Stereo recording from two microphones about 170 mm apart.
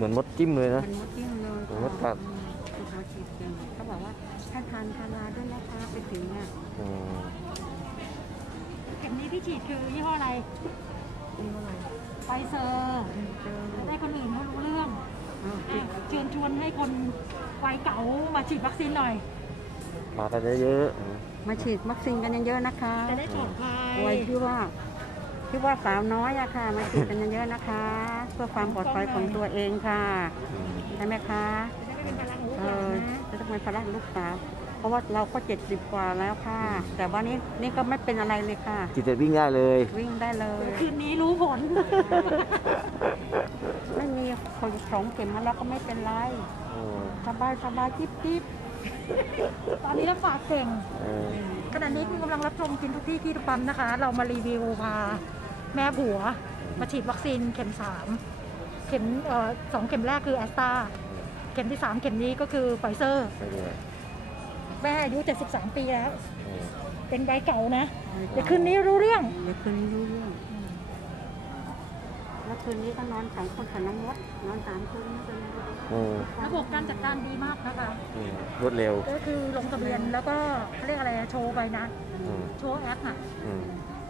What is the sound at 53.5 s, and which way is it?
A woman's voice, 5° left (ahead or behind).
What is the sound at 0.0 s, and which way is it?
Speech, 10° left (ahead or behind).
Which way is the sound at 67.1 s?
50° left (ahead or behind).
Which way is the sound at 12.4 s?
20° left (ahead or behind).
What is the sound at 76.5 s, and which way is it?
A woman's voice, 25° left (ahead or behind).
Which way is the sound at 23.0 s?
40° left (ahead or behind).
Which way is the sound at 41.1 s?
30° left (ahead or behind).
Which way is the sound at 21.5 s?
20° left (ahead or behind).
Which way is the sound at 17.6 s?
40° left (ahead or behind).